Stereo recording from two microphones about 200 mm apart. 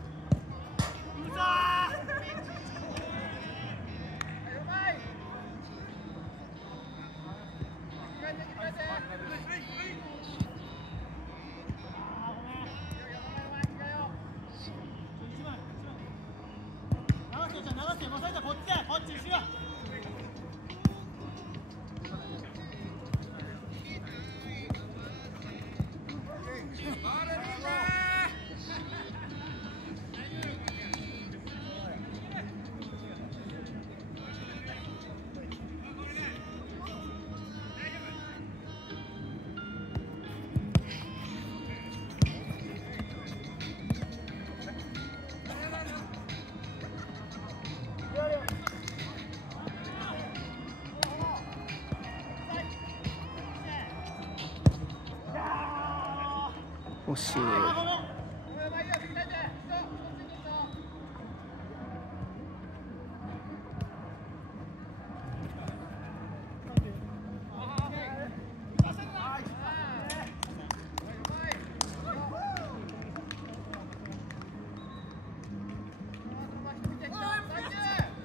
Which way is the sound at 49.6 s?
50° right (ahead or behind).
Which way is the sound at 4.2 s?
50° left (ahead or behind).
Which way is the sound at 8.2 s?
50° left (ahead or behind).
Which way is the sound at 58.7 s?
50° left (ahead or behind).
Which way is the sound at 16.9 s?
30° left (ahead or behind).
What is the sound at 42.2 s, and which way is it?
Music, 20° left (ahead or behind).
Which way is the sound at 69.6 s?
50° left (ahead or behind).